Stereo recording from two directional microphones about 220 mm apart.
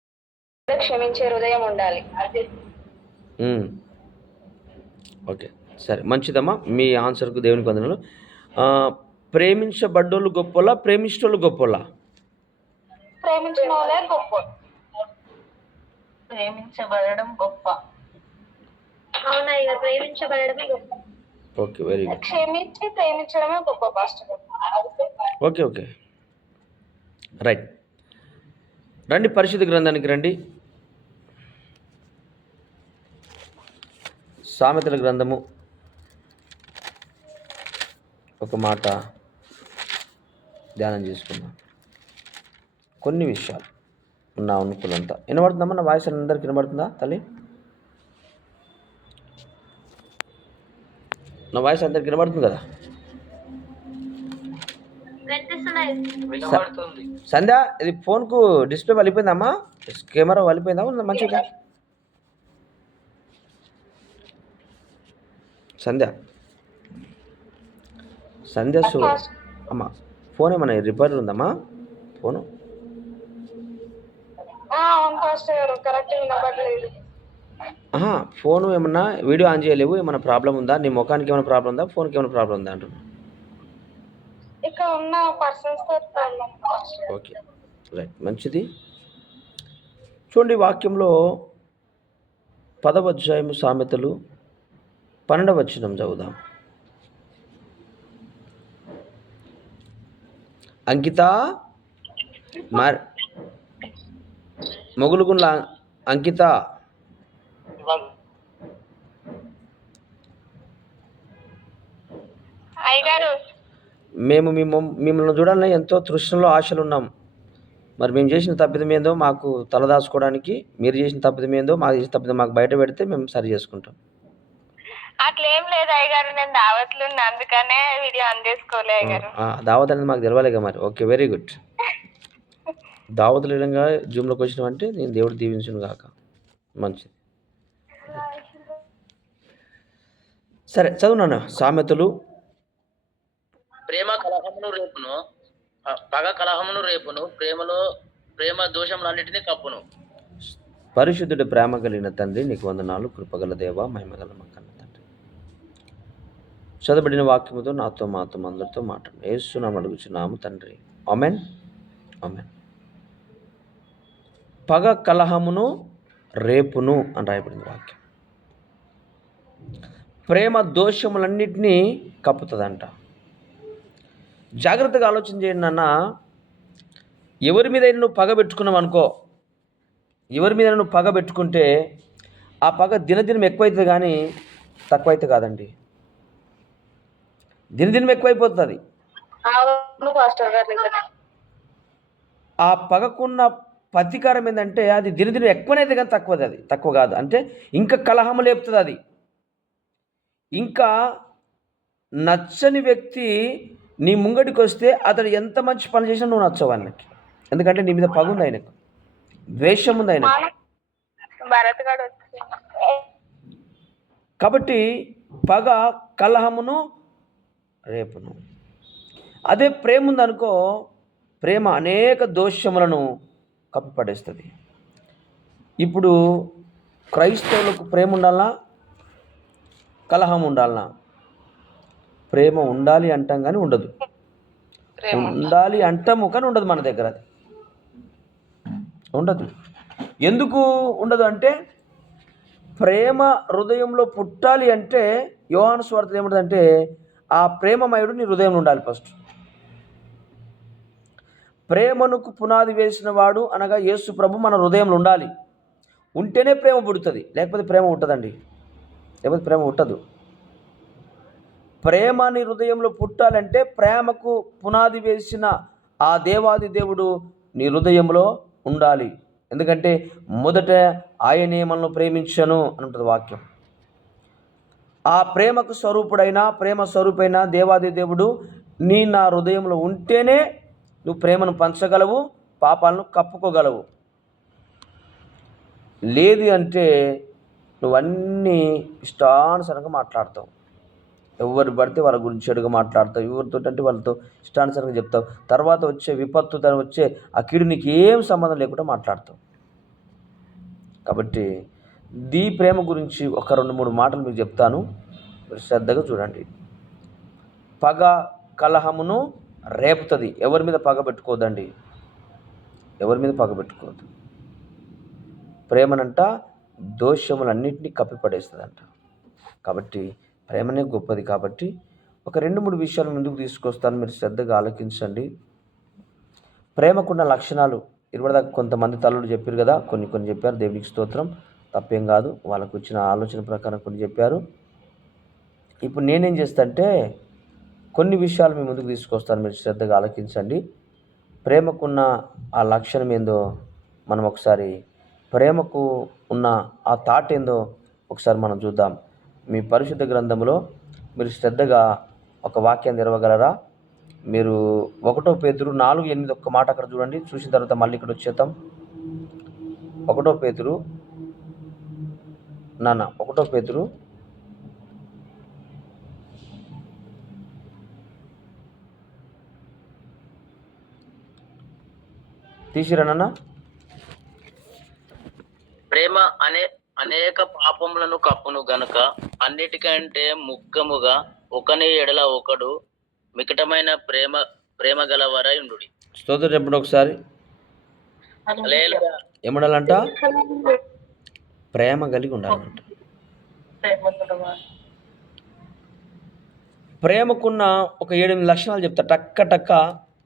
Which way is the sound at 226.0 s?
10° left (ahead or behind).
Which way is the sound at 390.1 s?
30° right (ahead or behind).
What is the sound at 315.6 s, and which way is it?
Speech, 10° left (ahead or behind).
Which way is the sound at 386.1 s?
Centre (ahead or behind).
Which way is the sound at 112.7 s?
5° left (ahead or behind).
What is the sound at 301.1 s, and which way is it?
Speech, 10° left (ahead or behind).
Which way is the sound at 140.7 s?
5° left (ahead or behind).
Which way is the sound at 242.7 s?
10° left (ahead or behind).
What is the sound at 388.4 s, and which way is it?
Speech, 30° right (ahead or behind).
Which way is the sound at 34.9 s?
10° left (ahead or behind).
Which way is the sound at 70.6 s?
5° left (ahead or behind).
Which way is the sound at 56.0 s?
10° right (ahead or behind).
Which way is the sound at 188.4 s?
10° left (ahead or behind).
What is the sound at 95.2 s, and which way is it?
A man's voice, 5° left (ahead or behind).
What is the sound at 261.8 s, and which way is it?
Speech, 10° left (ahead or behind).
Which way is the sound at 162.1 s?
5° left (ahead or behind).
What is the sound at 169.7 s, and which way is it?
A man's voice, 5° left (ahead or behind).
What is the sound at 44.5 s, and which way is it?
Speech, 15° right (ahead or behind).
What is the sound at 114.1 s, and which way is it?
A man's voice, 5° left (ahead or behind).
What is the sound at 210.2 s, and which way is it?
Speech, 10° right (ahead or behind).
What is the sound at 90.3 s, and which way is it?
Speech, 5° left (ahead or behind).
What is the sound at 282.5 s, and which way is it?
A man's voice, 10° left (ahead or behind).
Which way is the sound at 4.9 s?
5° left (ahead or behind).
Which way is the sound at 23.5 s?
5° left (ahead or behind).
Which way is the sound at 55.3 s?
5° left (ahead or behind).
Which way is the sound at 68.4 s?
5° left (ahead or behind).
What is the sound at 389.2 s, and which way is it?
A man's voice, centre (ahead or behind).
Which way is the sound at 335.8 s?
10° left (ahead or behind).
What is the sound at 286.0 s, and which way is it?
Speech, 10° left (ahead or behind).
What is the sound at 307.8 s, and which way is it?
Speech, 10° left (ahead or behind).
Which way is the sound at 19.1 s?
5° left (ahead or behind).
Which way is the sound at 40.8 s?
5° left (ahead or behind).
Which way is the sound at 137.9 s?
Centre (ahead or behind).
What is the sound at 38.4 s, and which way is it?
Speech, 10° right (ahead or behind).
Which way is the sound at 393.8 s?
35° right (ahead or behind).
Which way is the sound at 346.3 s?
10° left (ahead or behind).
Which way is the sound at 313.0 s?
10° left (ahead or behind).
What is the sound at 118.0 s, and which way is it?
Speech, 5° left (ahead or behind).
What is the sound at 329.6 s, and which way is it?
A man's voice, 10° left (ahead or behind).